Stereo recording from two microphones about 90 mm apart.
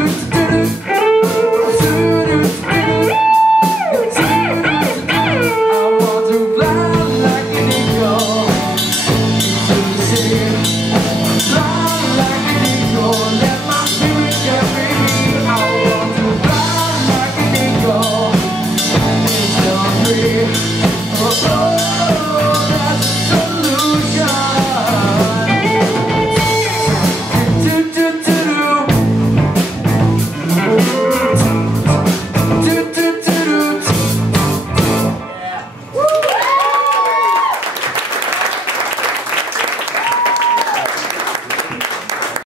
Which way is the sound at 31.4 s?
20° left (ahead or behind).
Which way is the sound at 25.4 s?
Centre (ahead or behind).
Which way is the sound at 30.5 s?
Centre (ahead or behind).